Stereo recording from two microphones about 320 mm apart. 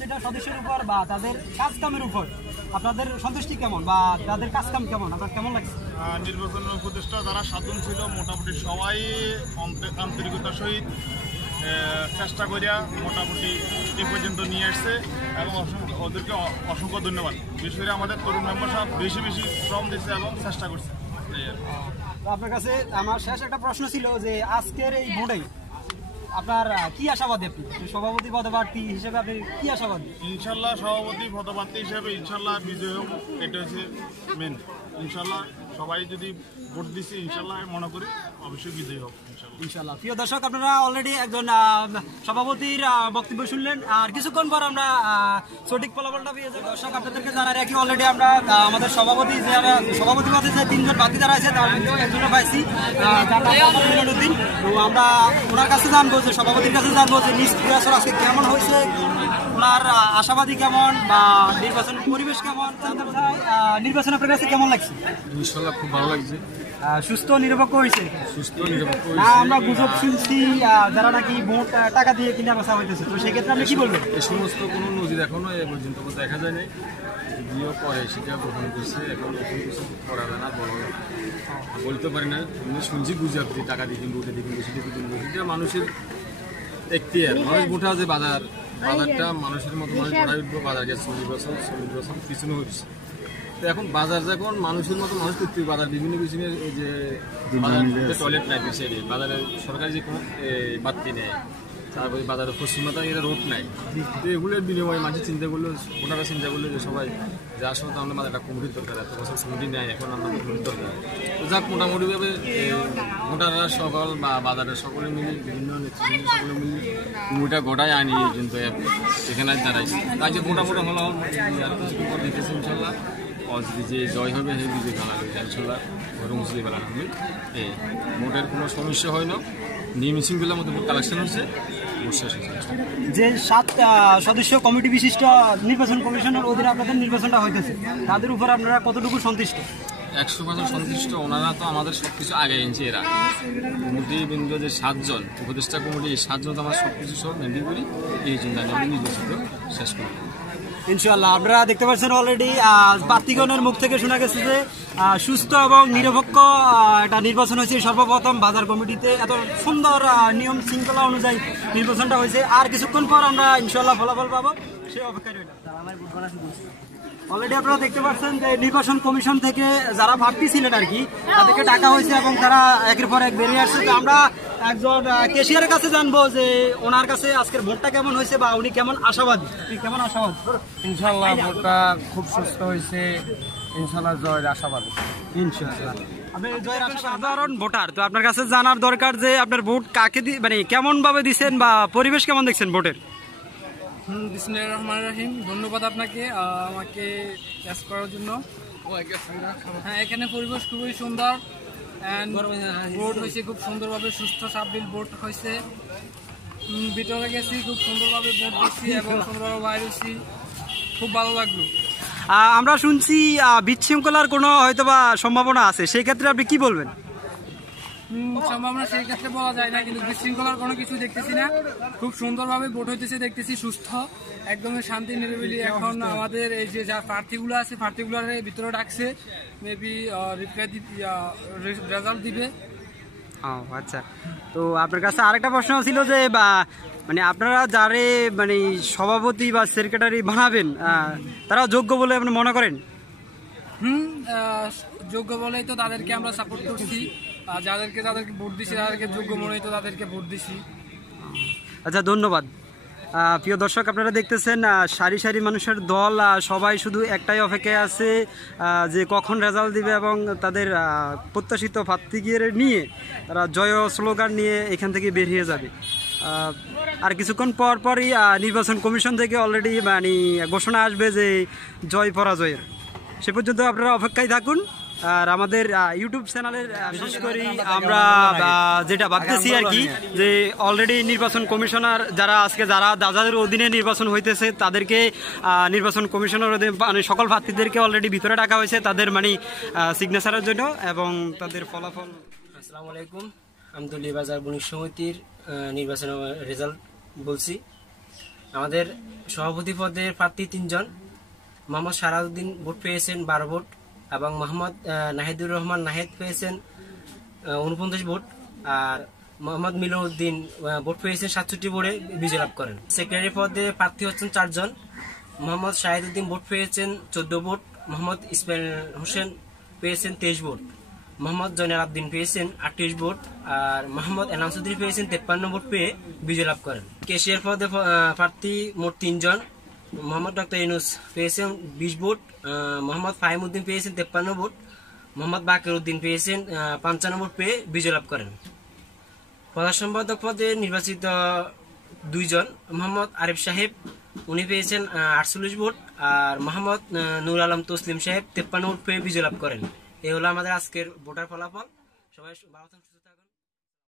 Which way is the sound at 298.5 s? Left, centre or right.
Centre.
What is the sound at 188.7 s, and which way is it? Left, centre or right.
Speech, centre.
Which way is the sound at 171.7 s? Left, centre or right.
Centre.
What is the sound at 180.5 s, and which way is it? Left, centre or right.
Speech, left.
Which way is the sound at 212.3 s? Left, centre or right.
Centre.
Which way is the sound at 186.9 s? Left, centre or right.
Centre.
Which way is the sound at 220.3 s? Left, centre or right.
Centre.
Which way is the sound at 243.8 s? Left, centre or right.
Centre.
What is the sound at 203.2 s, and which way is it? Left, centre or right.
Speech, centre.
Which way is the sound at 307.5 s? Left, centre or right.
Centre.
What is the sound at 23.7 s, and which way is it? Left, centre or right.
Speech, centre.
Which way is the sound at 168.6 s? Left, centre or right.
Centre.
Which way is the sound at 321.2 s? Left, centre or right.
Centre.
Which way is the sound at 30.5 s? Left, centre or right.
Centre.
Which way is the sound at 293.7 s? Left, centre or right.
Centre.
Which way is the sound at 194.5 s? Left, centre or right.
Centre.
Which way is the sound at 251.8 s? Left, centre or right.
Centre.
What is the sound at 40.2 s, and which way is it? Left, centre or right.
A man's voice, centre.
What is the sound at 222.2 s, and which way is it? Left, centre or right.
A man's voice, centre.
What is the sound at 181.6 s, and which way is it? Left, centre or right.
Speech, centre.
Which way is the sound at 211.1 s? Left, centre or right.
Centre.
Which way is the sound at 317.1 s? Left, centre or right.
Centre.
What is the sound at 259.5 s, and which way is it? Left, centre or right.
Speech, centre.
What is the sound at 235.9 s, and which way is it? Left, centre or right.
Speech, centre.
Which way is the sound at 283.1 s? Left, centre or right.
Centre.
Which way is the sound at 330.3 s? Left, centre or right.
Centre.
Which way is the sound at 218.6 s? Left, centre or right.
Centre.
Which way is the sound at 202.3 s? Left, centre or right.
Left.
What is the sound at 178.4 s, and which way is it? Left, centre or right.
Speech, centre.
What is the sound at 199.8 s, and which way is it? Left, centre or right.
Speech, centre.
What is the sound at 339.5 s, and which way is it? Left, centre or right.
Speech, centre.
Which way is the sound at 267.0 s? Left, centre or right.
Centre.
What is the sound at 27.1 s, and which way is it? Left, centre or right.
Speech, centre.